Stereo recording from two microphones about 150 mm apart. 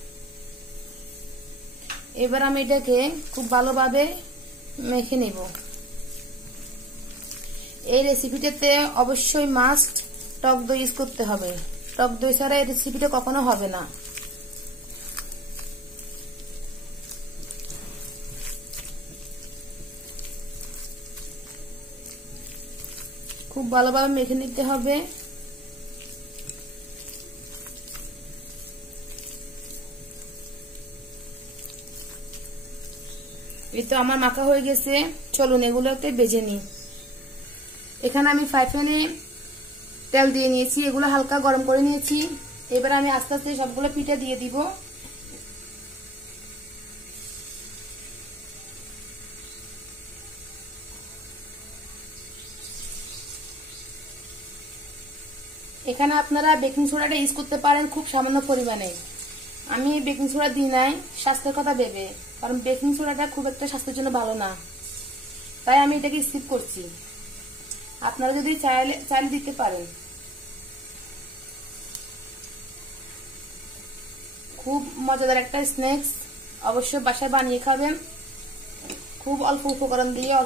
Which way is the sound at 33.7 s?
45° right (ahead or behind).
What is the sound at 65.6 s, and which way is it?
Speech, 35° right (ahead or behind).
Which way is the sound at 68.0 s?
40° right (ahead or behind).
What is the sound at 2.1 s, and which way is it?
Speech, 45° right (ahead or behind).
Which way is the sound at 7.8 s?
40° right (ahead or behind).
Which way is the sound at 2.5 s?
30° right (ahead or behind).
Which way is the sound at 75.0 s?
40° right (ahead or behind).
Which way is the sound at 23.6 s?
35° right (ahead or behind).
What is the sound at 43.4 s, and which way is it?
A woman's voice, 40° right (ahead or behind).